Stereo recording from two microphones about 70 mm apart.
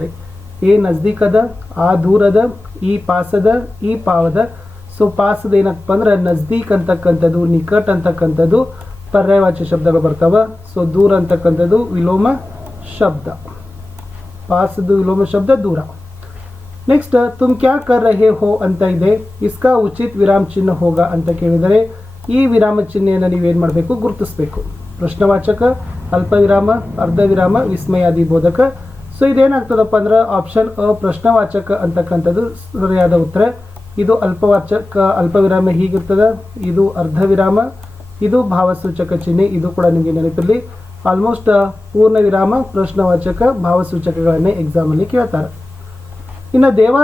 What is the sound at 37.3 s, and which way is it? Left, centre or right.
Speech, centre.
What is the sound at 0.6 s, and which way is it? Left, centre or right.
Speech, centre.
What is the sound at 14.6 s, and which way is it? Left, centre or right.
Speech, centre.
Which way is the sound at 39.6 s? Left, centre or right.
Centre.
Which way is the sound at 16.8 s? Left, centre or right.
Centre.